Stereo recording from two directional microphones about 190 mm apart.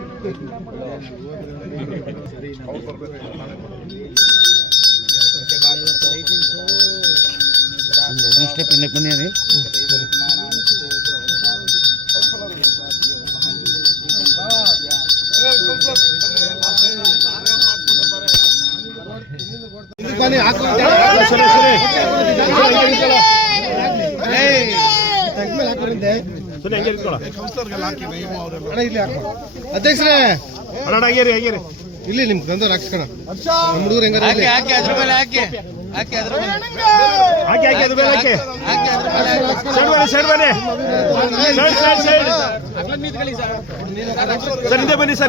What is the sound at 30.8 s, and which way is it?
A man's voice, 20° left (ahead or behind).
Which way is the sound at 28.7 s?
65° right (ahead or behind).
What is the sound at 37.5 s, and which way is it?
A man's voice, 35° left (ahead or behind).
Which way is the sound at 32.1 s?
55° right (ahead or behind).